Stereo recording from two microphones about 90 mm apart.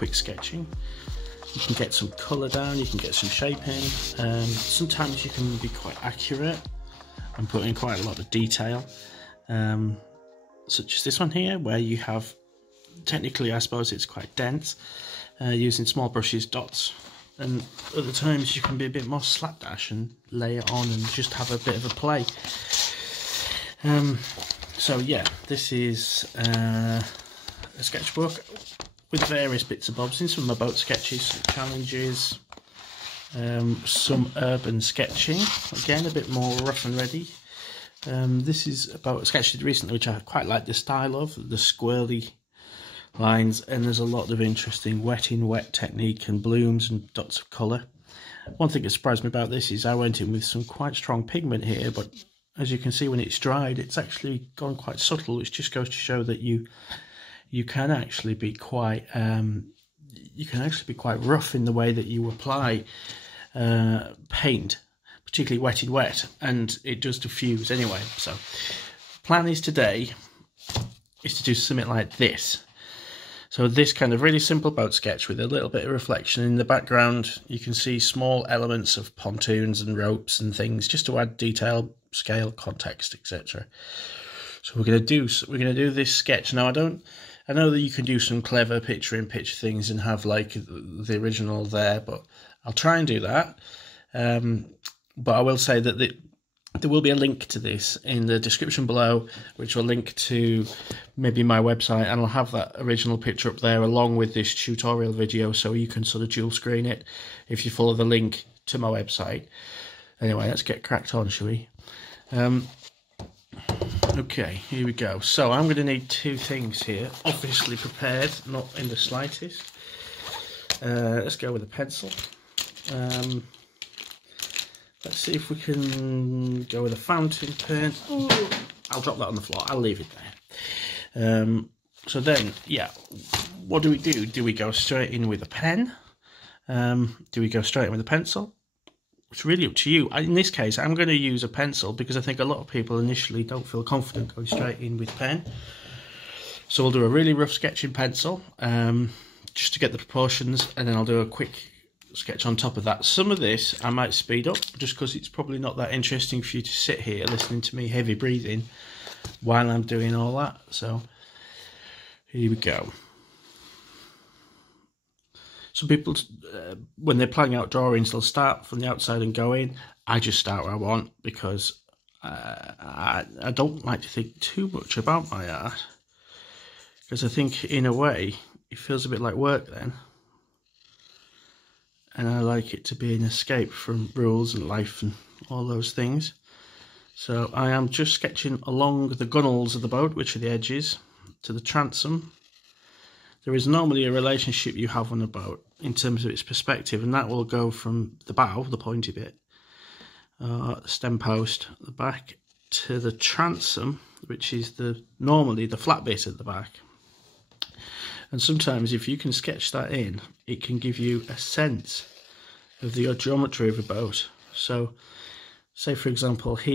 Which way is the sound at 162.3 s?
20° left (ahead or behind).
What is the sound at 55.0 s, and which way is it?
Speech, centre (ahead or behind).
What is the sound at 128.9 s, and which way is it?
Speech, 30° left (ahead or behind).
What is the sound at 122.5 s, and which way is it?
Typewriter, 30° left (ahead or behind).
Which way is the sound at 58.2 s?
5° left (ahead or behind).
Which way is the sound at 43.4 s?
35° left (ahead or behind).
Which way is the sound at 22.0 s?
30° left (ahead or behind).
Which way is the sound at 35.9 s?
35° left (ahead or behind).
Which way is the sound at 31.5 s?
25° left (ahead or behind).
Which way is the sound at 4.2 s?
25° left (ahead or behind).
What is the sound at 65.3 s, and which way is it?
Speech, 15° left (ahead or behind).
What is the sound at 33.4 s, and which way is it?
Speech, 15° left (ahead or behind).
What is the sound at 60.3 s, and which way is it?
Speech, 20° left (ahead or behind).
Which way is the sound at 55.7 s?
20° left (ahead or behind).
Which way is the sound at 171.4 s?
35° left (ahead or behind).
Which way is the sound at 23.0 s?
15° left (ahead or behind).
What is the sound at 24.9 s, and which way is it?
Speech, 30° left (ahead or behind).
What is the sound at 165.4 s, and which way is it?
Speech, 25° left (ahead or behind).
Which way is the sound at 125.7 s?
40° left (ahead or behind).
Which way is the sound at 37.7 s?
25° left (ahead or behind).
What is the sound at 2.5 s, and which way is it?
Rub, 40° left (ahead or behind).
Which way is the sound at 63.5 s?
30° left (ahead or behind).